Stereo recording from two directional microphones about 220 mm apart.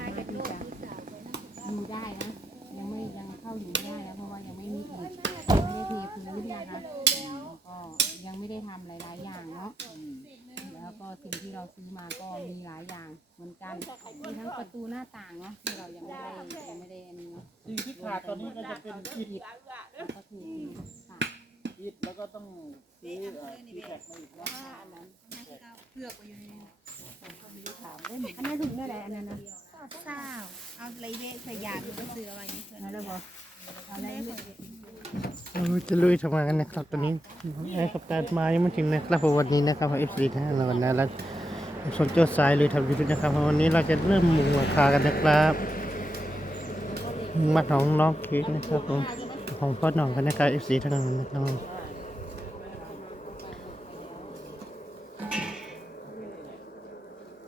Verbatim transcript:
อยู่ได้นะยังไม่ยังเข้าอยู่ไม่ได้แล้วเพราะว่ายังไม่มีอิฐไม่ได้เทพื้นนะคะก็ยังไม่ได้ทำหลายๆอย่างเนาะแล้วก็สิ่งที่เราซื้อมาก็มีหลายอย่างเหมือนกันมีทั้งประตูหน้าต่างเนาะที่เรายังไม่ได้ยังไม่ได้อันนี้สิ่งที่ขาดตอนนี้ก็จะเป็นอิฐแล้วก็คือขาดอิฐแล้วก็ต้องซื้อที่แตกมาอีกว่าอันนั้นเลือกไปอยู่ในอันนั้นถุงได้ไหนอันนั้นนะเศร้าเอาอะไรเวทใส่ยาดูก็ซื้ออะไรนี่คืออะไรบอกอะไรเราจะลุยทำงานกันนะครับตอนนี้ไอ้กับการมายังไม่ถึงนะครับวันนี้นะครับเอฟซีนะเราวันนั้นแล้วสนโจทย์สายลุยทำยูทูบนะครับวันนี้เราจะเริ่มมุงราคากันนะครับมาของน้องเค้กนะครับผมของพ่อหน่องกันนะครับเอฟซีทั้งนั้นนะครับ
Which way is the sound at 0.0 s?
40° right (ahead or behind).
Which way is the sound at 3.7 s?
55° right (ahead or behind).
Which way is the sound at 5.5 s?
15° right (ahead or behind).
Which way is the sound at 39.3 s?
15° left (ahead or behind).